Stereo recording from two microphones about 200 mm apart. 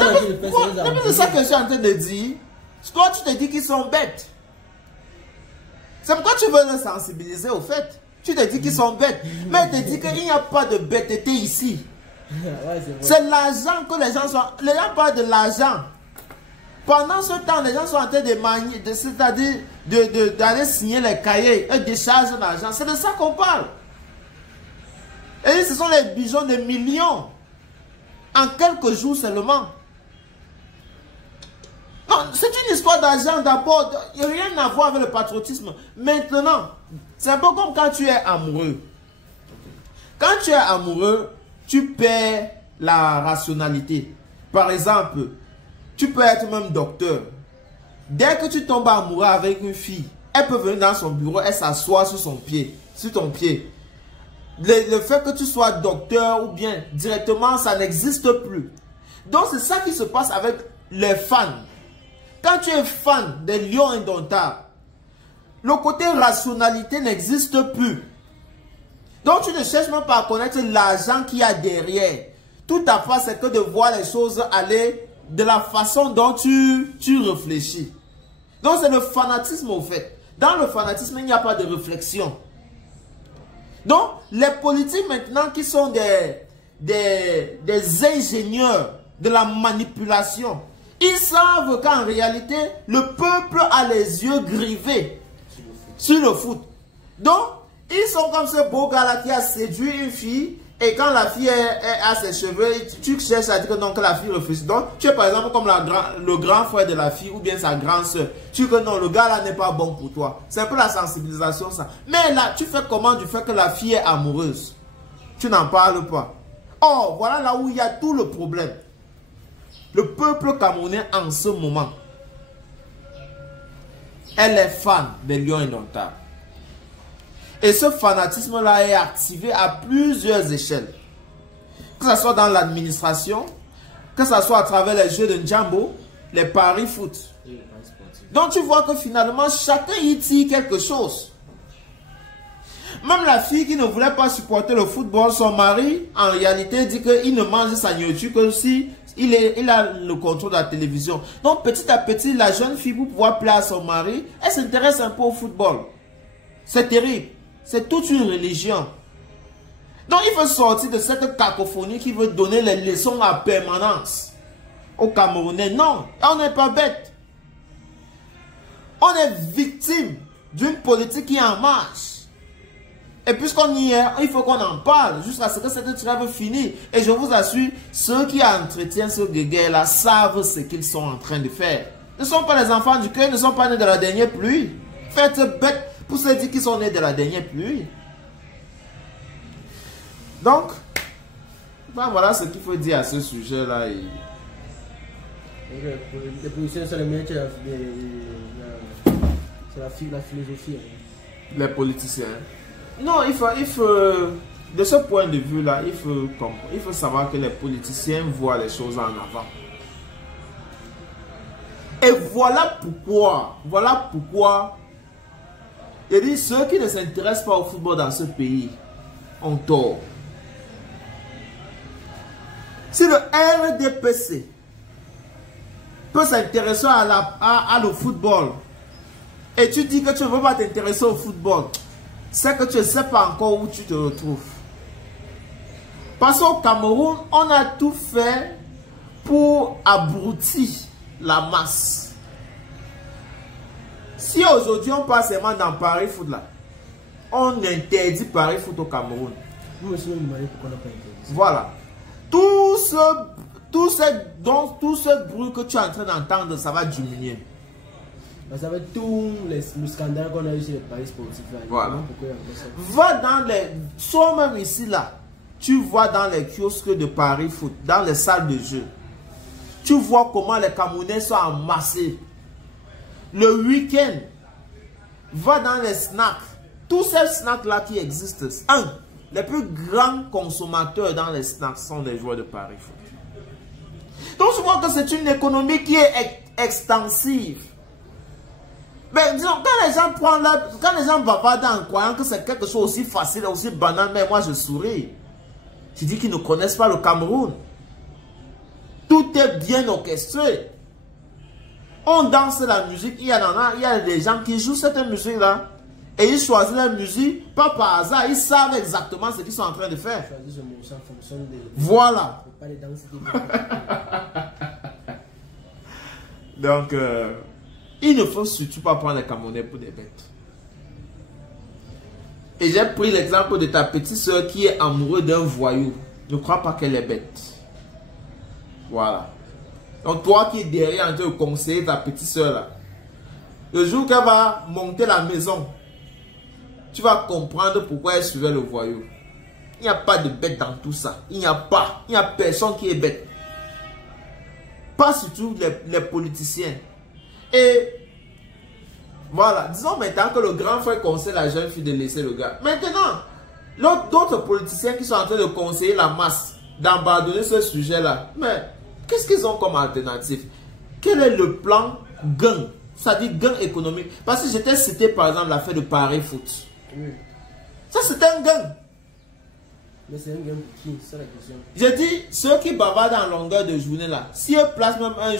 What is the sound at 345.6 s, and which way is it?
Speech, 25° left (ahead or behind).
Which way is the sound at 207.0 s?
25° left (ahead or behind).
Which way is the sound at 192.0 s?
25° left (ahead or behind).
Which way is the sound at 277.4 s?
10° left (ahead or behind).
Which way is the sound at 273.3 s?
25° left (ahead or behind).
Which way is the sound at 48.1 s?
25° left (ahead or behind).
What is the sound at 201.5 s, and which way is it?
Speech, 20° left (ahead or behind).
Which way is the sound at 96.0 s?
25° left (ahead or behind).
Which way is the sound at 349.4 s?
15° left (ahead or behind).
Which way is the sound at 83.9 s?
25° left (ahead or behind).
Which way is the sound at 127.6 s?
20° left (ahead or behind).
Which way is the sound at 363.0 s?
25° left (ahead or behind).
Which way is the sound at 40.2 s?
20° left (ahead or behind).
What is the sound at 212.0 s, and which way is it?
Speech, 20° left (ahead or behind).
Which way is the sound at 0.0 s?
20° left (ahead or behind).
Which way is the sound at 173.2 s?
25° left (ahead or behind).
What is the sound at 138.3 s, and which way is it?
A woman's voice, 25° left (ahead or behind).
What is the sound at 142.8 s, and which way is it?
Speech, 25° left (ahead or behind).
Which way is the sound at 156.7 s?
25° left (ahead or behind).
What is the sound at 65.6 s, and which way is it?
A man's voice, 20° left (ahead or behind).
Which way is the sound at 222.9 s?
20° left (ahead or behind).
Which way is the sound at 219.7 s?
25° left (ahead or behind).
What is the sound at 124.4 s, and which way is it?
A woman's voice, 25° left (ahead or behind).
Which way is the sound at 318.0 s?
30° left (ahead or behind).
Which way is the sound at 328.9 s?
30° left (ahead or behind).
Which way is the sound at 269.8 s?
20° left (ahead or behind).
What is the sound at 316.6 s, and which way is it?
A man's voice, 15° left (ahead or behind).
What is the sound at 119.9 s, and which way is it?
A woman's voice, 20° left (ahead or behind).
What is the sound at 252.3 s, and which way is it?
Female singing, 20° left (ahead or behind).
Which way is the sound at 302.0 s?
20° left (ahead or behind).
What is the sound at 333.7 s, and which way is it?
Speech, 25° left (ahead or behind).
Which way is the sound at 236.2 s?
25° left (ahead or behind).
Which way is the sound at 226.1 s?
20° left (ahead or behind).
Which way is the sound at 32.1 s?
20° left (ahead or behind).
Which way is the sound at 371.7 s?
30° left (ahead or behind).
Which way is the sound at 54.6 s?
20° left (ahead or behind).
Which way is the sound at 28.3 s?
25° left (ahead or behind).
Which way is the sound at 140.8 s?
25° left (ahead or behind).